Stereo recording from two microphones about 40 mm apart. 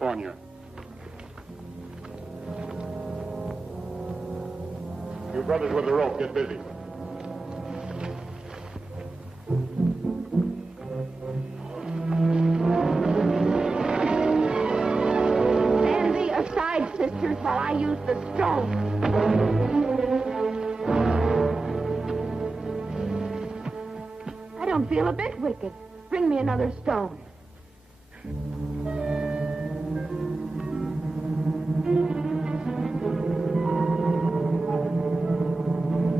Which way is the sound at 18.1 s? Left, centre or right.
Centre.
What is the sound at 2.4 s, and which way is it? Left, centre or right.
Music, centre.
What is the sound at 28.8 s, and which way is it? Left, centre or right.
Music, centre.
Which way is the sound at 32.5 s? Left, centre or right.
Centre.